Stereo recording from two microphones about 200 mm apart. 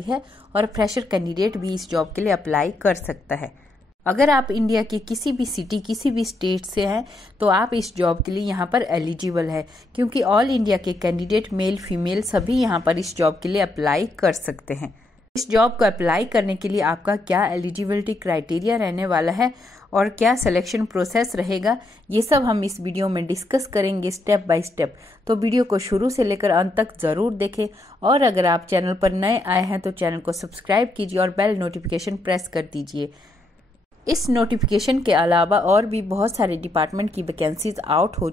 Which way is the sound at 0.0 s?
25° right (ahead or behind).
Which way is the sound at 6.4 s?
20° right (ahead or behind).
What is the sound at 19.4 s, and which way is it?
A woman's voice, 20° right (ahead or behind).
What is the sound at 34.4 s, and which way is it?
A woman's voice, 20° right (ahead or behind).